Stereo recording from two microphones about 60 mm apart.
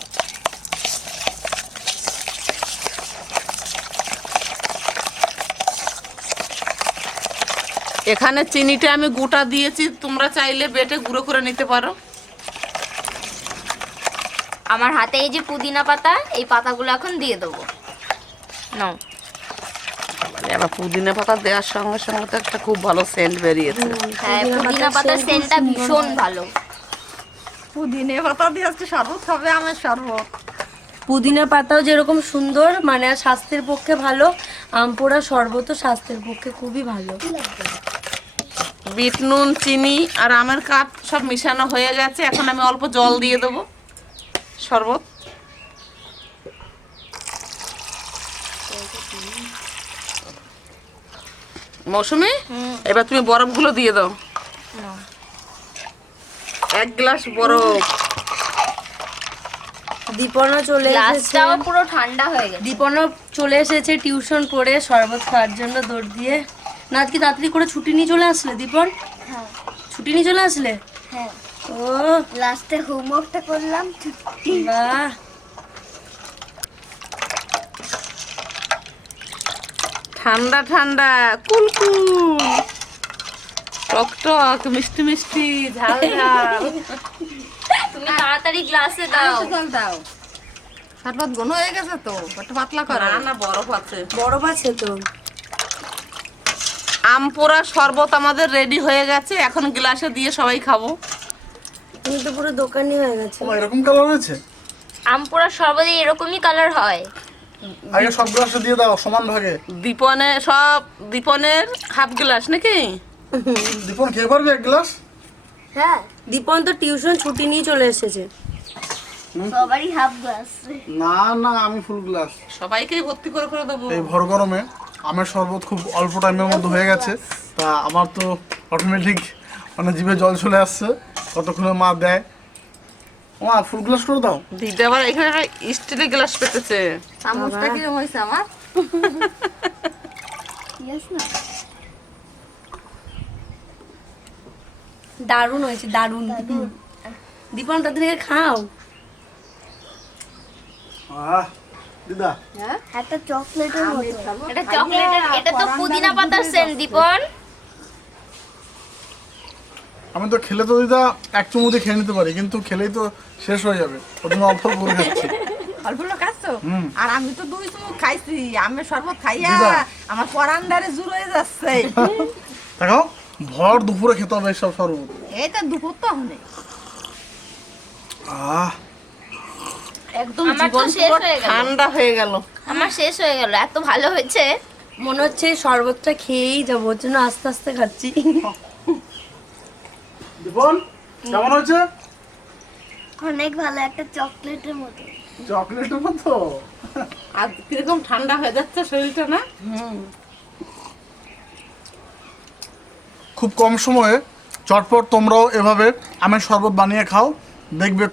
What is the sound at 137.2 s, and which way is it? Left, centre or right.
A woman's voice, left.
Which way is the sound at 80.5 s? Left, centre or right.
Left.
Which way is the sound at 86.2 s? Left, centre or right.
Centre.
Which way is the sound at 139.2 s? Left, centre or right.
Left.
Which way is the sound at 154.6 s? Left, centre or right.
Left.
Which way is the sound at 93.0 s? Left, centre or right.
Right.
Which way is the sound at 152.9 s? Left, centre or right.
Centre.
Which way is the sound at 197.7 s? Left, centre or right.
Left.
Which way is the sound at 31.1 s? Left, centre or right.
Right.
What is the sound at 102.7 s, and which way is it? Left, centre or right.
Speech, right.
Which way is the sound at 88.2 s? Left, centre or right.
Centre.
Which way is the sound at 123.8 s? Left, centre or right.
Centre.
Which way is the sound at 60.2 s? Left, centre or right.
Right.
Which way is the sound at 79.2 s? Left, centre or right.
Centre.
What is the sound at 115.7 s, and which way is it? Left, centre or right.
A woman's voice, right.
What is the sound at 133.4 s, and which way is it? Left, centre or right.
Speech, left.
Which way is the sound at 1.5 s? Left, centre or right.
Centre.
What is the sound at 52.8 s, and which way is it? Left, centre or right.
A woman's voice, centre.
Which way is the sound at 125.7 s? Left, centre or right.
Centre.